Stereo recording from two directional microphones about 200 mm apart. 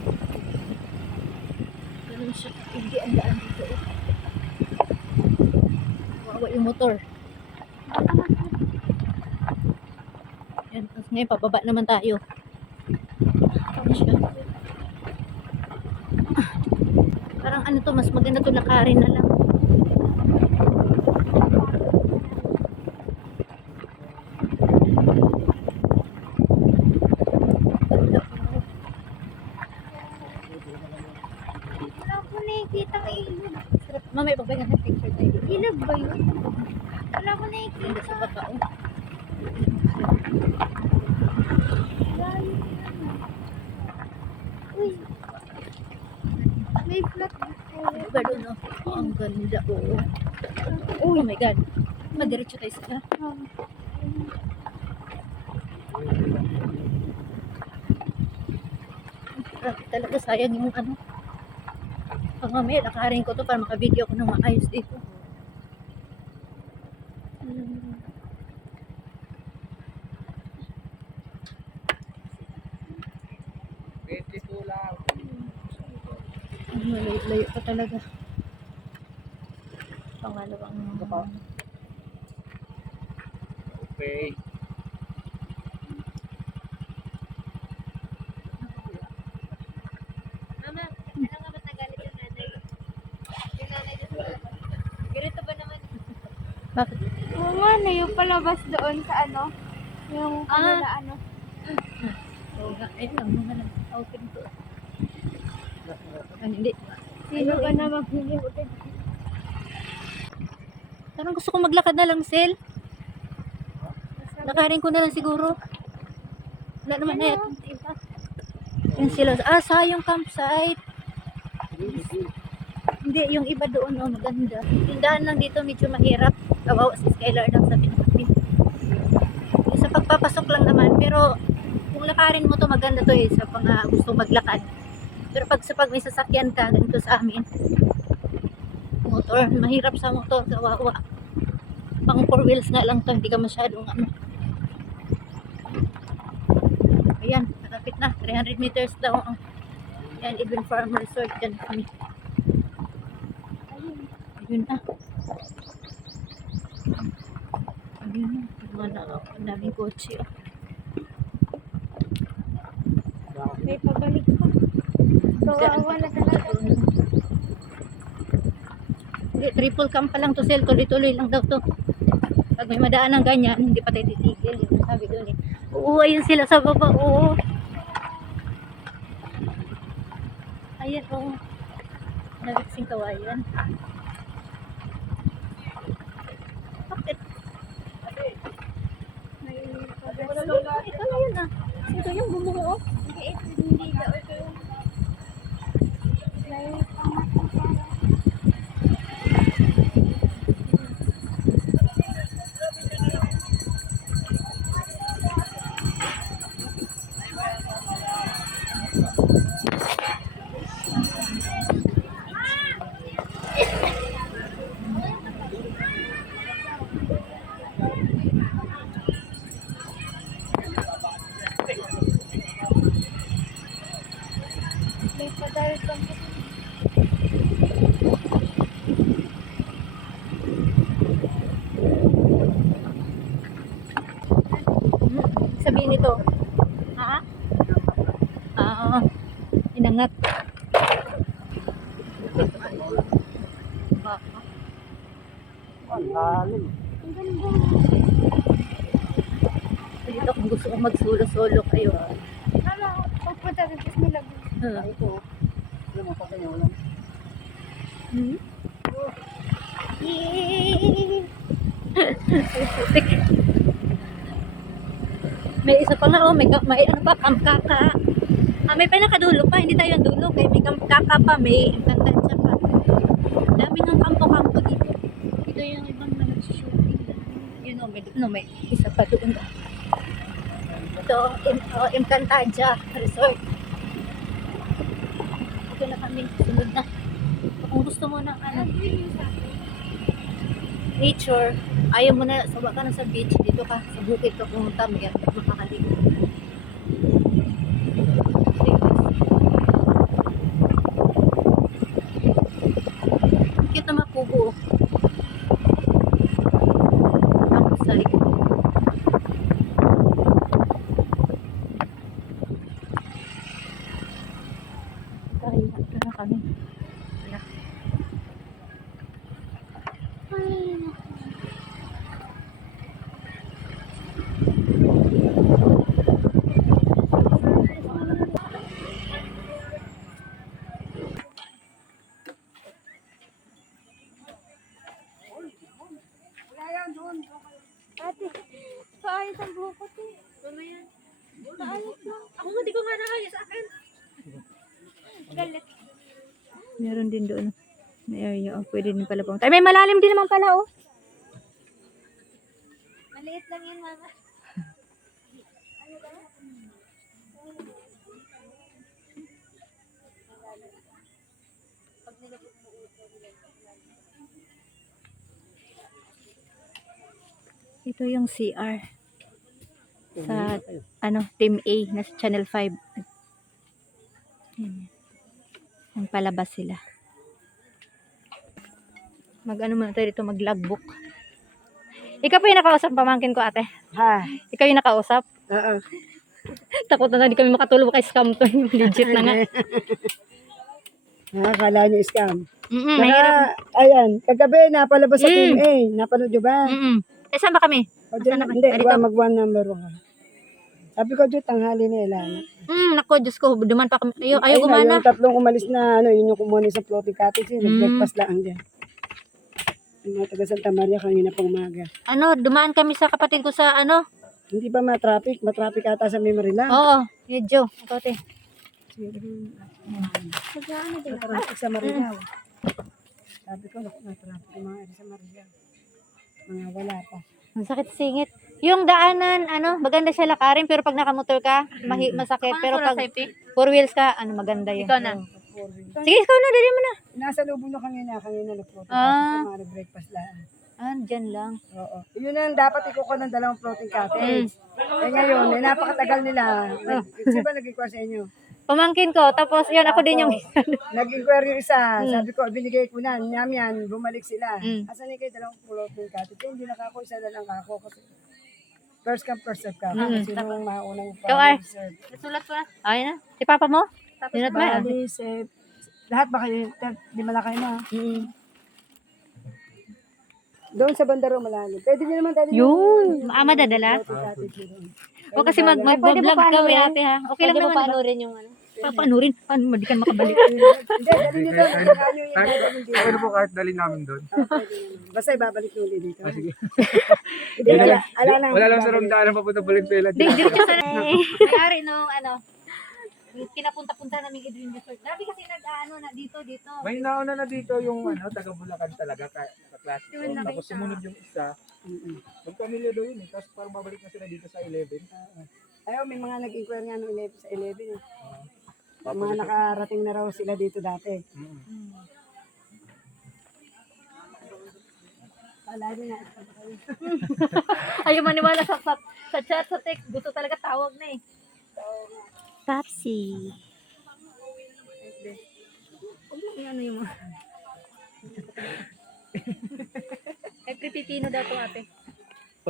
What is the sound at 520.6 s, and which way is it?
A woman's voice, 25° left (ahead or behind).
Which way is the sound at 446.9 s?
5° left (ahead or behind).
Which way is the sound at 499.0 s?
50° left (ahead or behind).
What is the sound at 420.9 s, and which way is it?
Speech, 15° left (ahead or behind).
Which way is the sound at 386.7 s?
25° right (ahead or behind).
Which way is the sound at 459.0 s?
15° left (ahead or behind).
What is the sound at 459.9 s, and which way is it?
A woman's voice, centre (ahead or behind).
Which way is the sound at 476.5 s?
30° left (ahead or behind).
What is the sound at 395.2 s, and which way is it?
Speech, centre (ahead or behind).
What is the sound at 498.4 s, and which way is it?
Speech, 30° left (ahead or behind).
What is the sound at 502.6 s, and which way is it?
Speech, 35° left (ahead or behind).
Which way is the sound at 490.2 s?
15° right (ahead or behind).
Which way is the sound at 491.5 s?
45° left (ahead or behind).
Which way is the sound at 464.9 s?
20° left (ahead or behind).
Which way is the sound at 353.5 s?
20° right (ahead or behind).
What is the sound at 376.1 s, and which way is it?
A woman's voice, 5° left (ahead or behind).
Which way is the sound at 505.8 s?
40° left (ahead or behind).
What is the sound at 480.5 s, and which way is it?
Speech, 5° right (ahead or behind).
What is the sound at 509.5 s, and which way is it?
Speech, 25° right (ahead or behind).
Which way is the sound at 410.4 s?
5° right (ahead or behind).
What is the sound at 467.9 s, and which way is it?
Speech, 10° right (ahead or behind).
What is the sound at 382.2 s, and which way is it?
A woman's voice, 5° left (ahead or behind).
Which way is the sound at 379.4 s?
Centre (ahead or behind).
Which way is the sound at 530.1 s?
20° right (ahead or behind).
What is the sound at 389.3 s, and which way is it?
Speech, 50° right (ahead or behind).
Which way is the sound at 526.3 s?
60° left (ahead or behind).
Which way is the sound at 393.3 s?
20° right (ahead or behind).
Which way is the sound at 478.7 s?
35° left (ahead or behind).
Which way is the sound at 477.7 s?
25° right (ahead or behind).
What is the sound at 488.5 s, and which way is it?
Speech, 55° left (ahead or behind).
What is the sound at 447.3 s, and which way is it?
A woman's voice, 15° left (ahead or behind).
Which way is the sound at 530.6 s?
45° right (ahead or behind).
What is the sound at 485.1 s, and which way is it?
Speech, 50° right (ahead or behind).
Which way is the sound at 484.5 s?
15° right (ahead or behind).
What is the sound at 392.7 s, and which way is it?
A woman's voice, centre (ahead or behind).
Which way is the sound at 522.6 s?
Centre (ahead or behind).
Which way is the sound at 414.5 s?
10° right (ahead or behind).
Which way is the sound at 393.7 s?
15° right (ahead or behind).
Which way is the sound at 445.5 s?
15° left (ahead or behind).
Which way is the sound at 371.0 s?
5° left (ahead or behind).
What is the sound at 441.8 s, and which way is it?
Speech, 20° left (ahead or behind).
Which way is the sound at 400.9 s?
15° right (ahead or behind).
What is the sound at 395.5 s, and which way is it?
Speech, 15° right (ahead or behind).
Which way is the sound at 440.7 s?
Centre (ahead or behind).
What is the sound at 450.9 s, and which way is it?
A woman's voice, 15° left (ahead or behind).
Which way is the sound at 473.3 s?
35° left (ahead or behind).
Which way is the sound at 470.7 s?
20° right (ahead or behind).